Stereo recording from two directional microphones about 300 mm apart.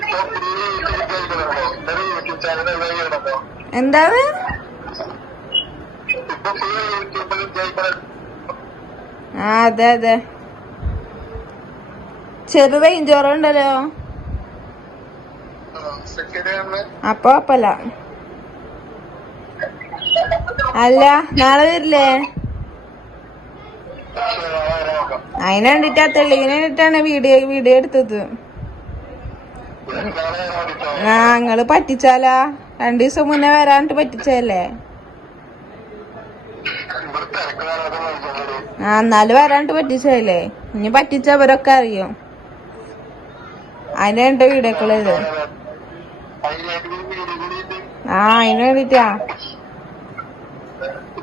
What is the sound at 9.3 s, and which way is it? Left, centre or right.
Speech, centre.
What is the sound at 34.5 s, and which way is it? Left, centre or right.
A woman's voice, centre.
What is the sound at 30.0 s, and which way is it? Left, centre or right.
A woman's voice, centre.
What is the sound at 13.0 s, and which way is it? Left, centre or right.
Speech, centre.